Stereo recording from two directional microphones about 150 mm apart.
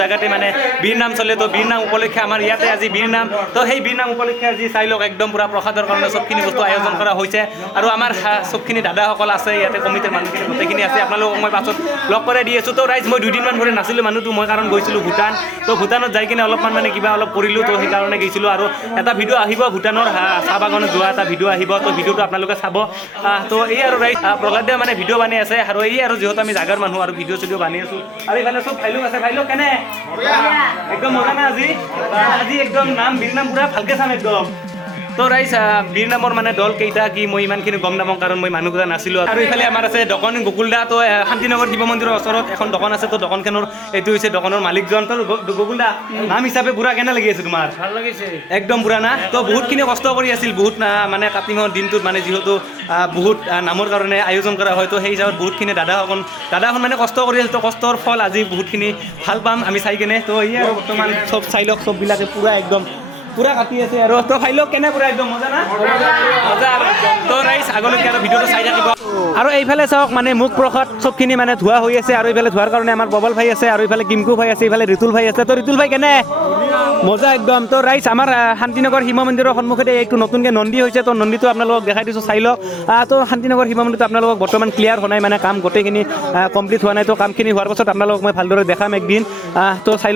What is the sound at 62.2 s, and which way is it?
A man's voice, 25° right (ahead or behind).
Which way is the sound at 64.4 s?
35° right (ahead or behind).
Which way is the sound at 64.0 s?
20° right (ahead or behind).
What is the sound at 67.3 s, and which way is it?
A man's voice, centre (ahead or behind).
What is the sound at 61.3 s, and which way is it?
A man's voice, 50° right (ahead or behind).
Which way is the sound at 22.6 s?
5° right (ahead or behind).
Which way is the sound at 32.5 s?
Centre (ahead or behind).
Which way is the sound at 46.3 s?
5° right (ahead or behind).